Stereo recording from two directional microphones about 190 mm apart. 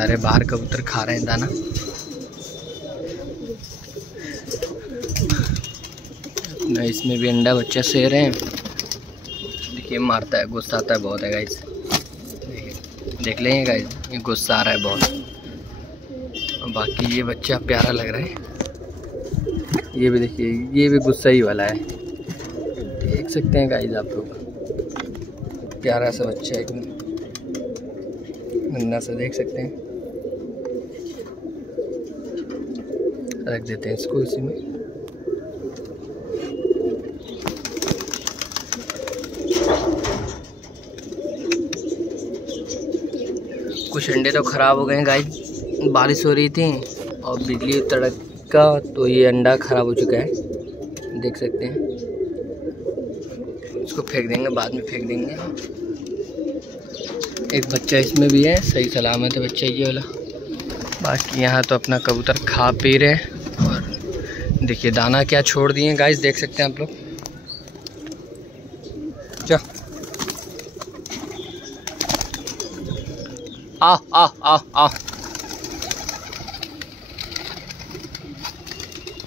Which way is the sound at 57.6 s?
10° right (ahead or behind).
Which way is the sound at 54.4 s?
20° right (ahead or behind).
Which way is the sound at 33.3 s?
5° left (ahead or behind).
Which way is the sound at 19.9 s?
5° left (ahead or behind).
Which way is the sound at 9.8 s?
5° right (ahead or behind).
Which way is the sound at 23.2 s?
10° left (ahead or behind).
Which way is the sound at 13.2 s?
5° right (ahead or behind).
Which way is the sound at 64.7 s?
10° left (ahead or behind).